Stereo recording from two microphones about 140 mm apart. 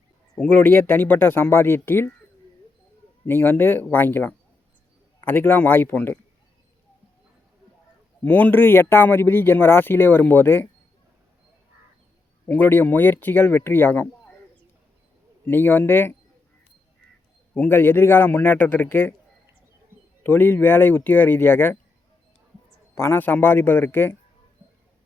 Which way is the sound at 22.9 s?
20° left (ahead or behind).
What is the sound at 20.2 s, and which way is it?
Speech, 15° left (ahead or behind).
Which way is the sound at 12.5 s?
15° left (ahead or behind).